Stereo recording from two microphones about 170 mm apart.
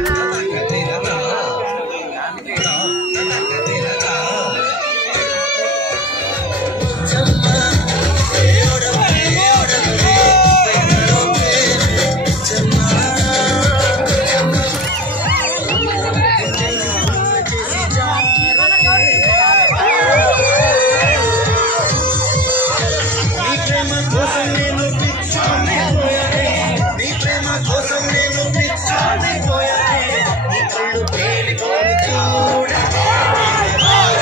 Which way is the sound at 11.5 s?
Centre (ahead or behind).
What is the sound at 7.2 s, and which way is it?
Music, 5° right (ahead or behind).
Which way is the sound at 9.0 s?
60° left (ahead or behind).